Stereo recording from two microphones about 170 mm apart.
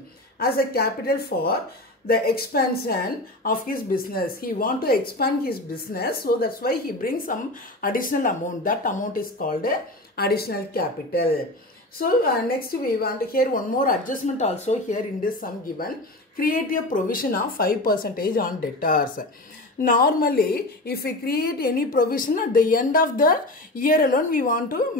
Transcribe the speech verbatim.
as a capital for the expansion of his business. He want to expand his business, so that's why he brings some additional amount. That amount is called additional capital. So uh, next we want to hear one more adjustment also here in this sum given. Create a provision of five percent on debtors. Normally, if we create any provision at the end of the year alone, we want to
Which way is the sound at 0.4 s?
65° left (ahead or behind).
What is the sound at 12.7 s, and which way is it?
A woman's voice, 60° left (ahead or behind).